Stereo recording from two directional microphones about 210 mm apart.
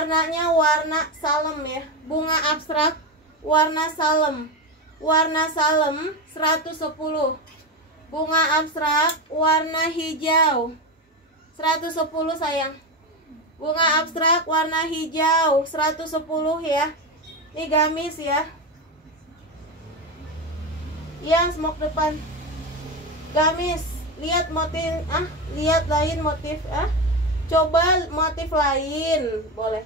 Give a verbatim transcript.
Warnanya warna salem ya, bunga abstrak warna salem. Warna salem seratus sepuluh. Bunga abstrak warna hijau seratus sepuluh sayang. Bunga abstrak warna hijau seratus sepuluh ya. Ini gamis ya. Yang smoke depan. Gamis. Lihat motif ah, lihat lain motif ah. Coba motif lain, boleh.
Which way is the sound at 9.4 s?
25° left (ahead or behind).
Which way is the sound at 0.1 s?
20° left (ahead or behind).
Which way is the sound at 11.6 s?
20° left (ahead or behind).